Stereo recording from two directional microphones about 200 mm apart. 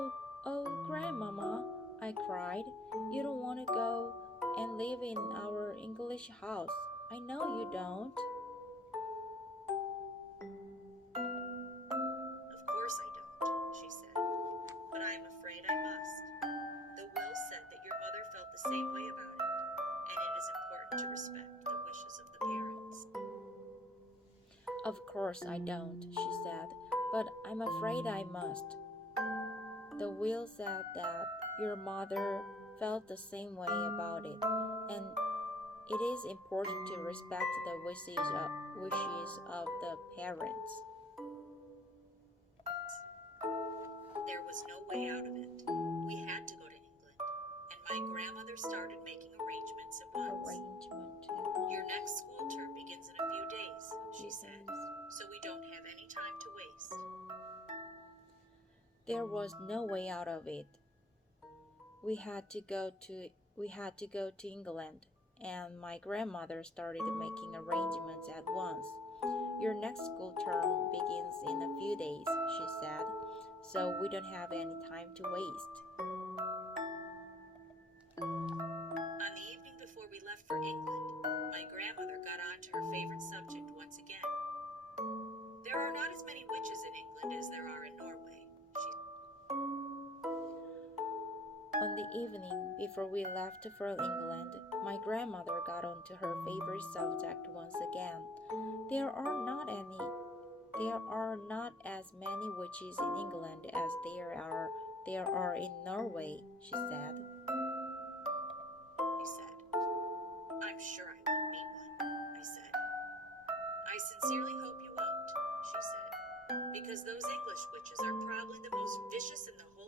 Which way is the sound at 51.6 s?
40° right (ahead or behind).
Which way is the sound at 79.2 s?
40° right (ahead or behind).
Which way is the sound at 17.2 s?
40° right (ahead or behind).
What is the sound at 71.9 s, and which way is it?
Music, 5° left (ahead or behind).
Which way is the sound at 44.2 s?
40° right (ahead or behind).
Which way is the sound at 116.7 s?
40° right (ahead or behind).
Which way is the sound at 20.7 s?
40° right (ahead or behind).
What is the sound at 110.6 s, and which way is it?
Music, 40° right (ahead or behind).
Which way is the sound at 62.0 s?
5° left (ahead or behind).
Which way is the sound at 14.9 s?
40° right (ahead or behind).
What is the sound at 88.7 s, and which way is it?
Music, 40° right (ahead or behind).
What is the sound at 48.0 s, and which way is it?
Music, 40° right (ahead or behind).